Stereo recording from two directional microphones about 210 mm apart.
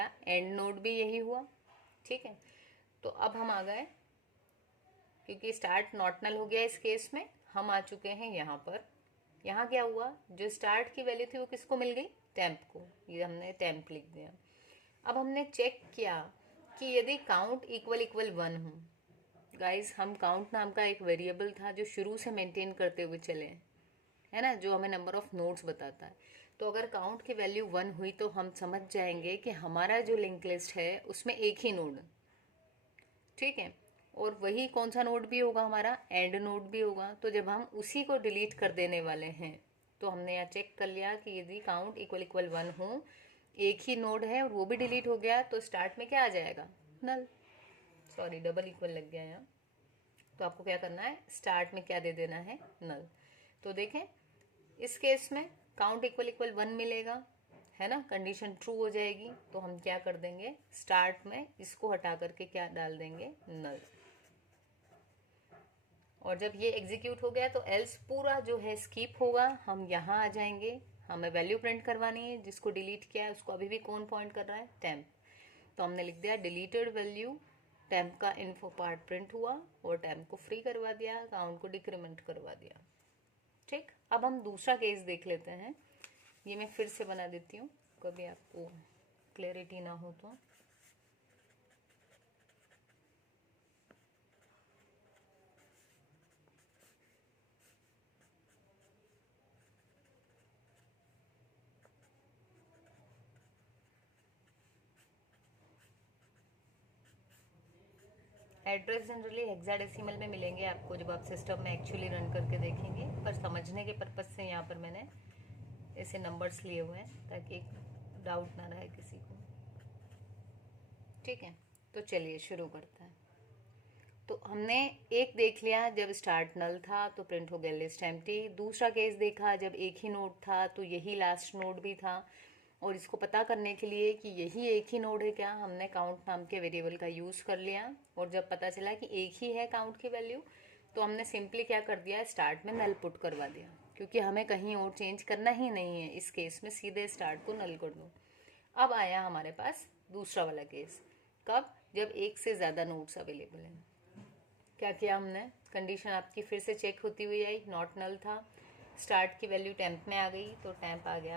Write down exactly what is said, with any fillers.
And node भी यही हुआ, ठीक है। तो अब हम आ गए, क्योंकि स्टार्ट नॉट नल हो गया इस केस में, हम आ चुके हैं यहाँ पर। यहाँ क्या हुआ, जो स्टार्ट की वैल्यू थी वो किसको मिल गई, टेम्प को, ये हमने टेम्प लिख दिया। अब हमने चेक किया कि यदि काउंट इक्वल इक्वल वन हो, गाइस हम काउंट नाम का एक वेरिएबल था जो शुरू से मेंटेन करते हुए चले, है ना, जो हमें नंबर ऑफ नोड्स बताता है। तो अगर काउंट की वैल्यू वन हुई तो हम समझ जाएंगे कि हमारा जो लिंक लिस्ट है उसमें एक ही नोड, ठीक है, और वही कौन सा नोड भी होगा, हमारा एंड नोड भी होगा। तो जब हम उसी को डिलीट कर देने वाले हैं तो हमने यहाँ चेक कर लिया कि यदि काउंट इक्वल इक्वल वन हो, एक ही नोड है और वो भी डिलीट हो गया, तो स्टार्ट में क्या आ जाएगा, नल। सॉरी डबल इक्वल लग गया यहाँ। तो आपको क्या करना है, स्टार्ट में क्या दे देना है, नल। तो देखें इस केस में काउंट इक्वल इक्वल वन मिलेगा, है ना, कंडीशन ट्रू हो जाएगी। तो हम क्या कर देंगे, स्टार्ट में इसको हटा करके क्या डाल देंगे, नल। और जब ये एग्जीक्यूट हो गया तो एल्स पूरा जो है स्किप होगा, हम यहाँ आ जाएंगे, हमें वैल्यू प्रिंट करवानी है, जिसको डिलीट किया है उसको अभी भी कौन पॉइंट कर रहा है, टेम्प। तो हमने लिख दिया डिलीटेड वैल्यू, टेम्प का इन्फो पार्ट प्रिंट हुआ और टेम्प को फ्री करवा दिया, काउंट को डिक्रीमेंट करवा दिया, ठीक। अब हम दूसरा केस देख लेते हैं, ये मैं फिर से बना देती हूँ, कभी आपको क्लैरिटी ना हो तो। एड्रेस जनरली हेक्साडेसिमल में मिलेंगे आपको जब आप सिस्टम में एक्चुअली रन करके देखेंगे, पर समझने के पर्पज से यहाँ पर मैंने ऐसे नंबर्स लिए हुए हैं ताकि एक डाउट ना रहे किसी को, ठीक है। तो चलिए शुरू करते हैं। तो हमने एक देख लिया, जब स्टार्ट नल था तो प्रिंट हो गया लिस्ट एम्प्टी। दूसरा केस देखा जब एक ही नोड था तो यही लास्ट नोड भी था, और इसको पता करने के लिए कि यही एक ही नोड है क्या, हमने काउंट नाम के वेरिएबल का यूज़ कर लिया। और जब पता चला कि एक ही है काउंट की वैल्यू, तो हमने सिंपली क्या कर दिया, स्टार्ट में नल पुट करवा दिया, क्योंकि हमें कहीं और चेंज करना ही नहीं है। इस केस में सीधे स्टार्ट को नल कर दो। अब आया हमारे पास दूसरा वाला केस, कब, जब एक से ज़्यादा नोड्स अवेलेबल हैं। क्या किया हमने, कंडीशन आपकी फिर से चेक होती हुई आई, नॉट नल था, स्टार्ट की वैल्यू टेम्प में आ गई, तो टेम्प आ गया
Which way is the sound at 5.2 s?
40° right (ahead or behind).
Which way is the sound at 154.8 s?
45° right (ahead or behind).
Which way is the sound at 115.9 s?
30° right (ahead or behind).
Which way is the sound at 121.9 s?
40° right (ahead or behind).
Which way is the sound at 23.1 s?
45° right (ahead or behind).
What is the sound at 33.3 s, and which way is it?
A woman's voice, 45° right (ahead or behind).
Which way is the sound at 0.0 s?
45° right (ahead or behind).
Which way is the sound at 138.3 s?
40° right (ahead or behind).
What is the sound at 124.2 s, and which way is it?
A woman's voice, 40° right (ahead or behind).